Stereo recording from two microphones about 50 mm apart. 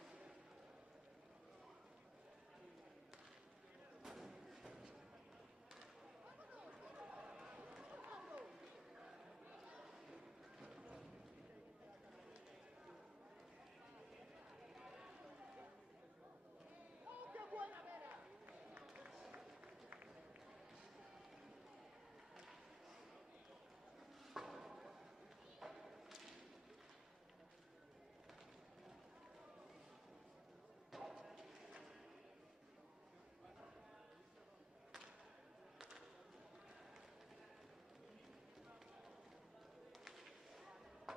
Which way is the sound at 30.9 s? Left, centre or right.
Centre.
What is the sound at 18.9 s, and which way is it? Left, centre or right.
Run, right.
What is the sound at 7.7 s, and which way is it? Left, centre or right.
Run, centre.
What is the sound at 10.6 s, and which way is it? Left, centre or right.
Boat, right.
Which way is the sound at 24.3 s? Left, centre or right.
Centre.